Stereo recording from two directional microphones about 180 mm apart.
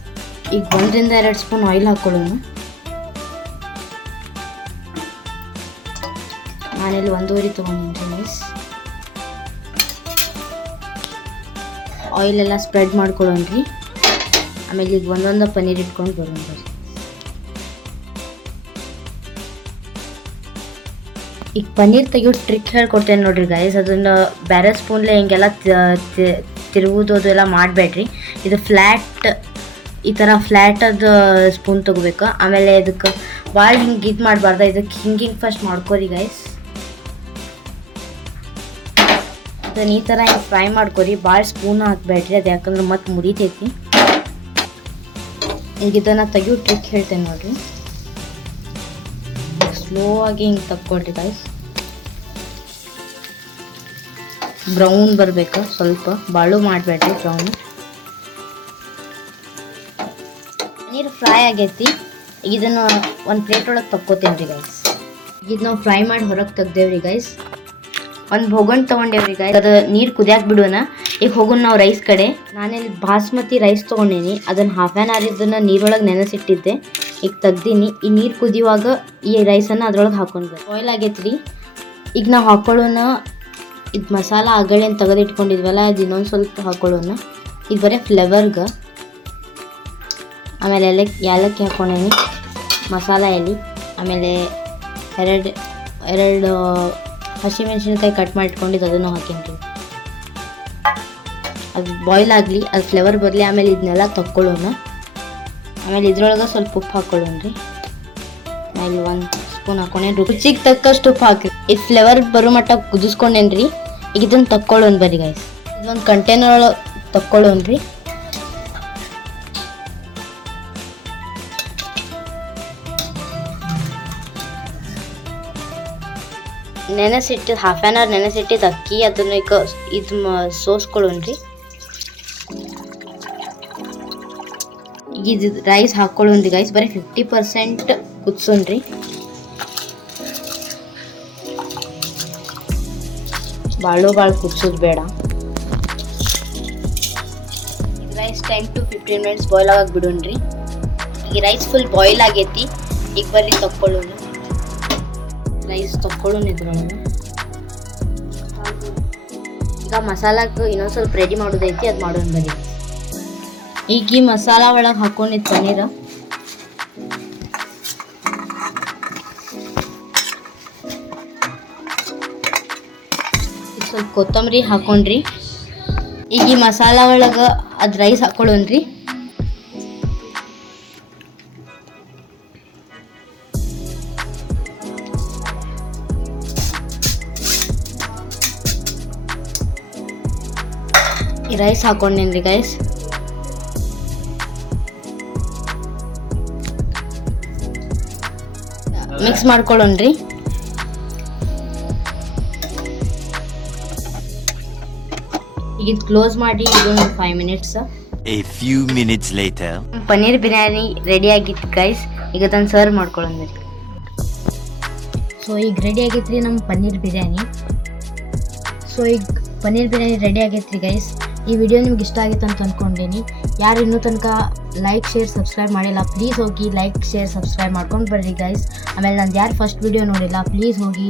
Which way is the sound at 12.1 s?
40° left (ahead or behind).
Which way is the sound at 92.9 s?
25° left (ahead or behind).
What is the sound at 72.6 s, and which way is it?
Speech, centre (ahead or behind).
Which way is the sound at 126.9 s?
20° right (ahead or behind).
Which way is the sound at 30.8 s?
85° right.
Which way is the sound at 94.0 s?
35° left (ahead or behind).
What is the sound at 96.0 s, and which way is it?
Music, 30° left (ahead or behind).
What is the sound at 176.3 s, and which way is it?
A woman's voice, 35° left (ahead or behind).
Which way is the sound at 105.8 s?
40° left (ahead or behind).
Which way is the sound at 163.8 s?
35° left (ahead or behind).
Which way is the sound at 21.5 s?
40° right (ahead or behind).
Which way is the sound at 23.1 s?
80° right.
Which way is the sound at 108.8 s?
45° left (ahead or behind).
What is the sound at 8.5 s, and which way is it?
Music, centre (ahead or behind).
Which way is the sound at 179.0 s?
Centre (ahead or behind).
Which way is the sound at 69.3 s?
55° left (ahead or behind).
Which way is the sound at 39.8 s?
70° right (ahead or behind).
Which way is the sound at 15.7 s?
Centre (ahead or behind).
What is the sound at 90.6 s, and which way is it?
A woman's voice, 30° left (ahead or behind).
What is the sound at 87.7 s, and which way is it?
Speech, 30° left (ahead or behind).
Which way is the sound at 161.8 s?
Centre (ahead or behind).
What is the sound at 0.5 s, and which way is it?
Speech, 60° left (ahead or behind).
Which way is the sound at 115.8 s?
35° left (ahead or behind).